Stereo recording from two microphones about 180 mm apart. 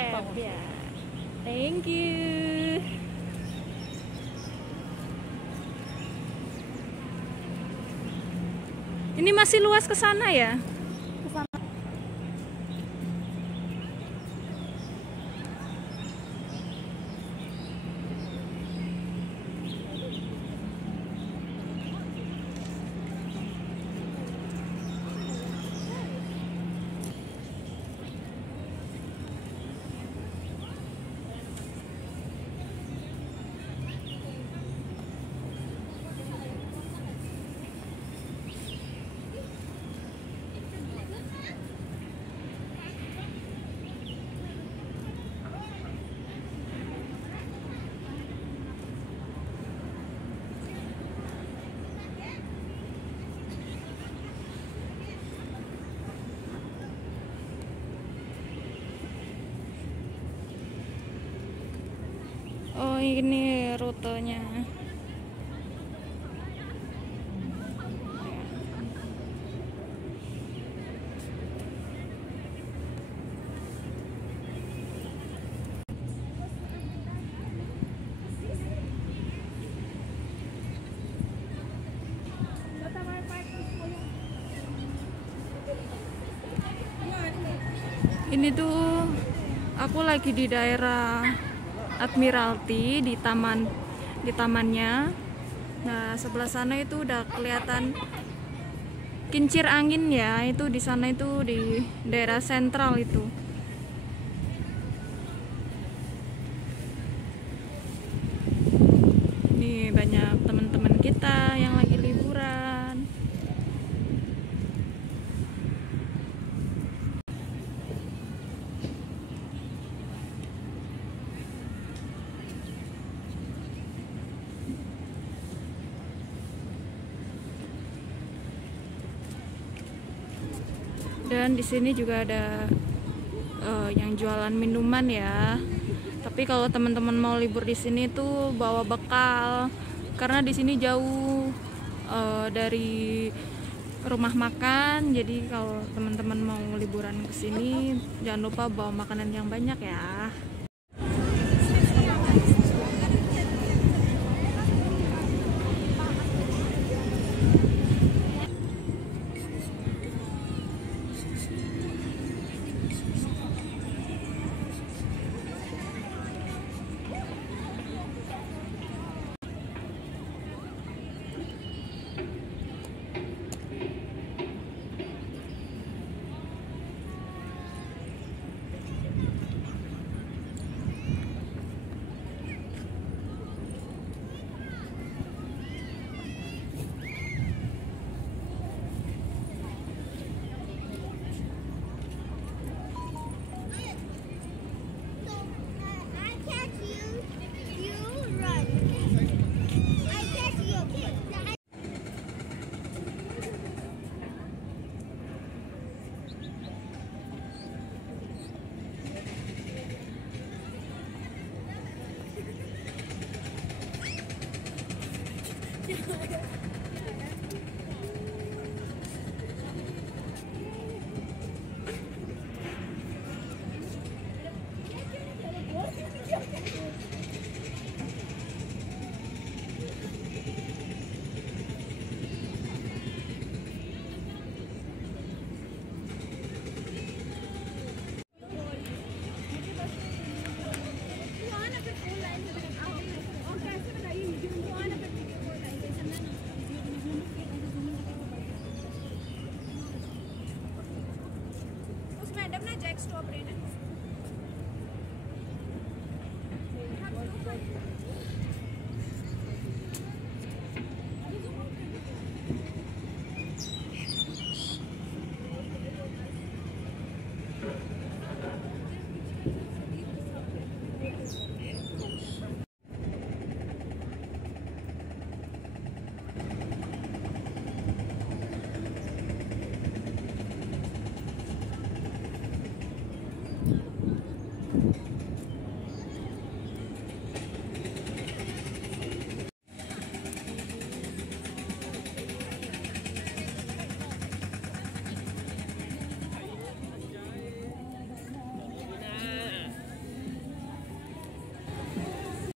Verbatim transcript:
Yeah. Thank you. Ini masih luas ke sana ya? Ke sana. Oh, ini rutenya. Ini tuh aku lagi di daerah Admiralty, di taman di tamannya. Nah, sebelah sana itu udah kelihatan kincir angin ya. Itu di sana itu di daerah sentral itu. Nih banyak teman-teman kita yang lagi liburan. Dan di sini juga ada uh, yang jualan minuman ya. Tapi kalau teman-teman mau libur di sini tuh bawa bekal, karena di sini jauh uh, dari rumah makan. Jadi kalau teman-teman mau liburan ke sini, jangan lupa bawa makanan yang banyak ya. Stop rain.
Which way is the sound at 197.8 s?
30° left (ahead or behind).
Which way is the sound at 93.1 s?
5° left (ahead or behind).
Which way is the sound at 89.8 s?
5° left (ahead or behind).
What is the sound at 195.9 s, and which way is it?
Vehicle, 20° right (ahead or behind).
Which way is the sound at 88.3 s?
Centre (ahead or behind).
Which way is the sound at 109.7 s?
Centre (ahead or behind).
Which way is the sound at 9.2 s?
5° left (ahead or behind).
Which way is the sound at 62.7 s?
10° left (ahead or behind).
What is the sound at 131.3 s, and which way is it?
Speech, centre (ahead or behind).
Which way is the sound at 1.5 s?
15° right (ahead or behind).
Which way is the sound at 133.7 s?
Centre (ahead or behind).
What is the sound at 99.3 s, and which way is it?
A woman's voice, centre (ahead or behind).